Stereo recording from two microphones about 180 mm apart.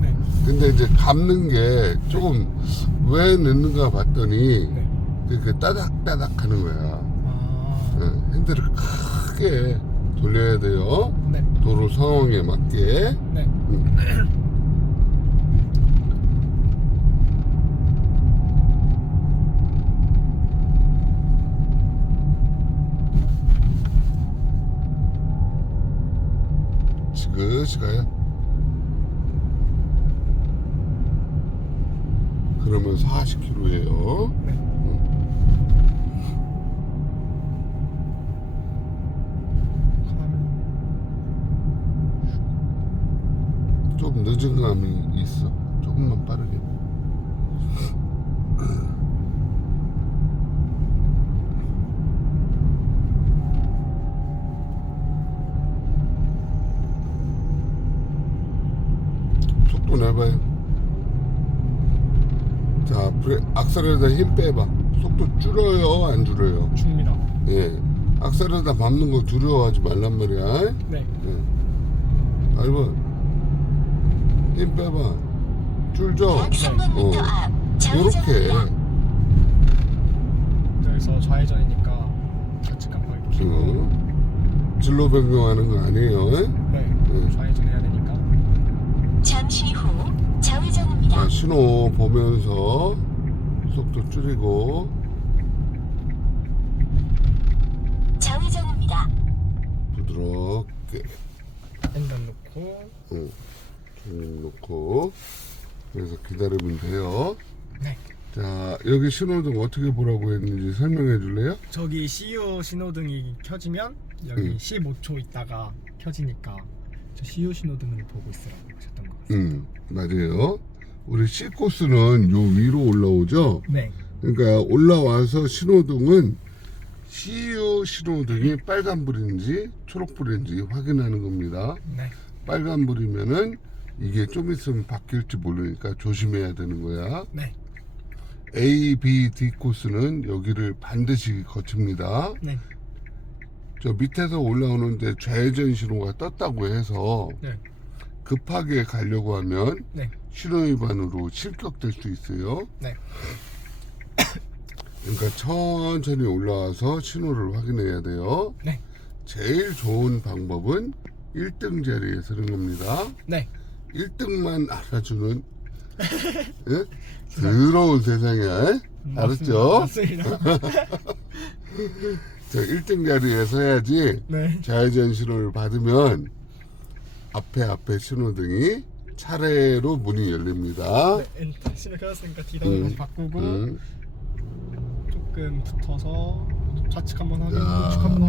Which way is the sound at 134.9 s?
5° left (ahead or behind).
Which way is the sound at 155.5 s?
35° left (ahead or behind).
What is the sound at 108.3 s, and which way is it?
Speech, 10° left (ahead or behind).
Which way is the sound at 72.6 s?
40° left (ahead or behind).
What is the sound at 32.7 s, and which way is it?
Speech, 40° left (ahead or behind).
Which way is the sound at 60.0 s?
40° left (ahead or behind).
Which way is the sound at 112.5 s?
65° right (ahead or behind).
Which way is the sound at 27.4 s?
40° left (ahead or behind).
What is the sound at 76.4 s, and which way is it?
Speech, 15° left (ahead or behind).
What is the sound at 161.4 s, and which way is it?
Speech, 10° left (ahead or behind).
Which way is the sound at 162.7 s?
30° left (ahead or behind).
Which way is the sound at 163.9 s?
40° left (ahead or behind).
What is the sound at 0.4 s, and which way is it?
Speech, 30° left (ahead or behind).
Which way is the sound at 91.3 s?
40° left (ahead or behind).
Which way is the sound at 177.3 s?
40° left (ahead or behind).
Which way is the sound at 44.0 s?
35° left (ahead or behind).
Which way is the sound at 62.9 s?
40° left (ahead or behind).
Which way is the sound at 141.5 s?
5° left (ahead or behind).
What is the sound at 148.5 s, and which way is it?
Speech, 10° left (ahead or behind).